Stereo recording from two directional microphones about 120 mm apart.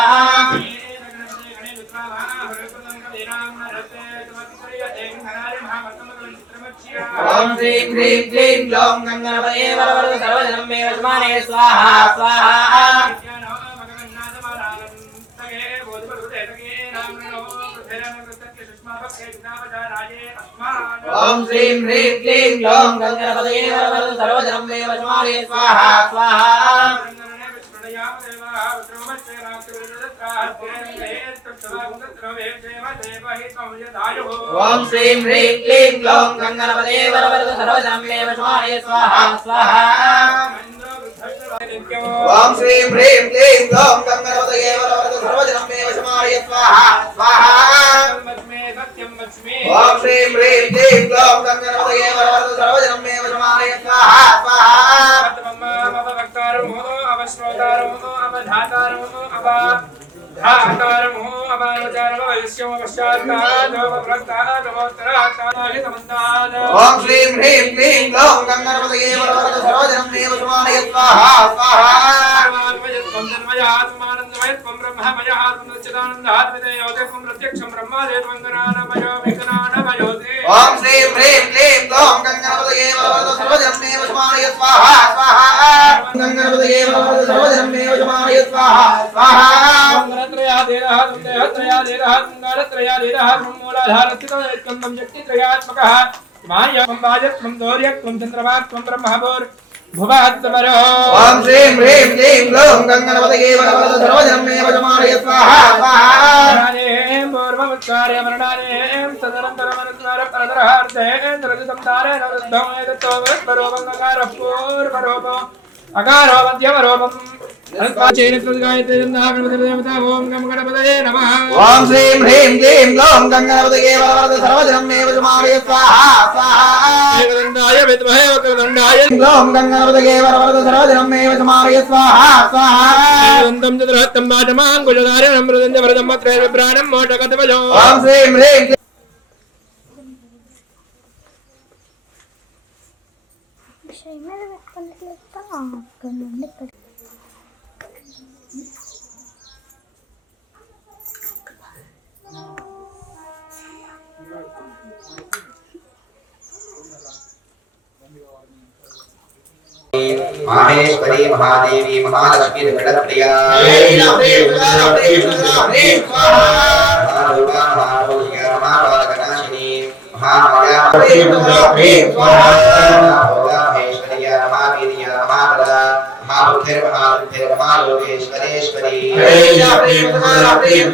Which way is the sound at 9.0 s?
5° right (ahead or behind).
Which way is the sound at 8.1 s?
5° right (ahead or behind).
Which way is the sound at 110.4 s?
25° right (ahead or behind).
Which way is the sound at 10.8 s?
10° right (ahead or behind).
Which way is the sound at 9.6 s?
Centre (ahead or behind).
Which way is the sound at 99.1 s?
25° right (ahead or behind).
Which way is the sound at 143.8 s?
25° left (ahead or behind).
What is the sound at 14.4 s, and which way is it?
Rattle, 5° left (ahead or behind).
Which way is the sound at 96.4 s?
30° right (ahead or behind).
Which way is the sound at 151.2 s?
25° right (ahead or behind).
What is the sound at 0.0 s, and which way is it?
Music, centre (ahead or behind).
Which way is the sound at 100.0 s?
30° right (ahead or behind).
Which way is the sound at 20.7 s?
10° left (ahead or behind).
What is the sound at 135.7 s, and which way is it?
Speech, 55° right (ahead or behind).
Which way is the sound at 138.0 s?
25° right (ahead or behind).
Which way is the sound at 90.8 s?
30° right (ahead or behind).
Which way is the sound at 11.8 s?
Centre (ahead or behind).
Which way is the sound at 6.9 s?
Centre (ahead or behind).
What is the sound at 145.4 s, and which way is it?
Speech, 25° left (ahead or behind).